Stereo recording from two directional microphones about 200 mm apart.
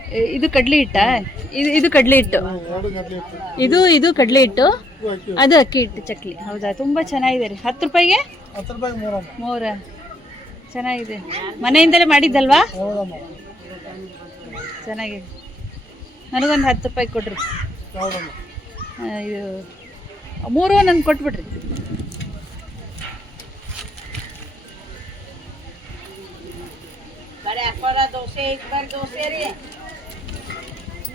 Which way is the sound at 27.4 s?
30° right (ahead or behind).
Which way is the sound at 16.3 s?
5° right (ahead or behind).